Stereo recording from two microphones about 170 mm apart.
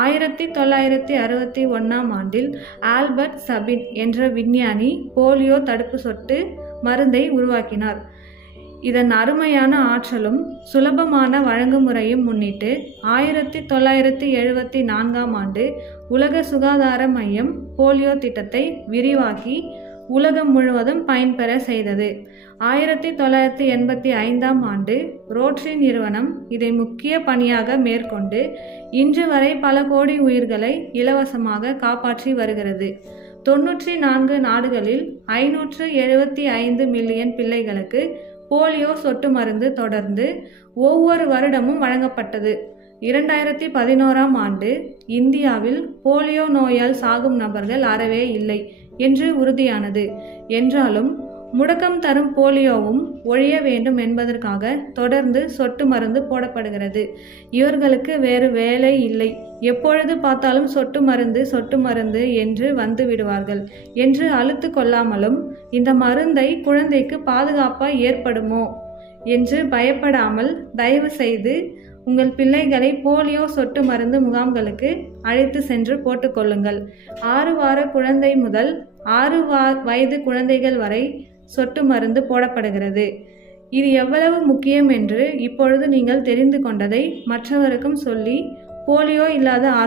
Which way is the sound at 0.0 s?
65° right (ahead or behind).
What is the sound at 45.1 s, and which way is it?
A woman's voice, 70° right (ahead or behind).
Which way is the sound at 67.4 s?
60° right (ahead or behind).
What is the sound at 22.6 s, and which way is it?
A woman's voice, 70° right (ahead or behind).